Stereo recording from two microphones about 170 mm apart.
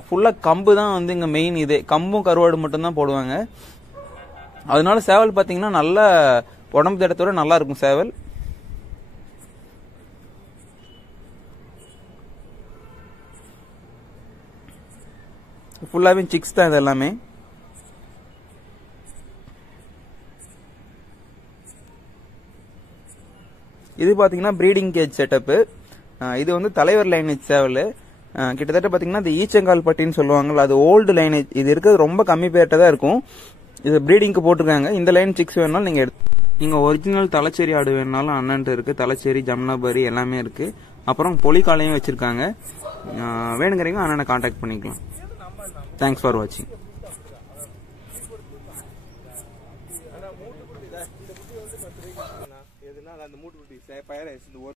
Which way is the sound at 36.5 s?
25° left (ahead or behind).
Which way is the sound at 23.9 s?
15° left (ahead or behind).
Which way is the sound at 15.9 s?
10° left (ahead or behind).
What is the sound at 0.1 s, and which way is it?
A man's voice, 5° left (ahead or behind).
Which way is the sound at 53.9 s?
10° left (ahead or behind).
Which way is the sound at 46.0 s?
20° left (ahead or behind).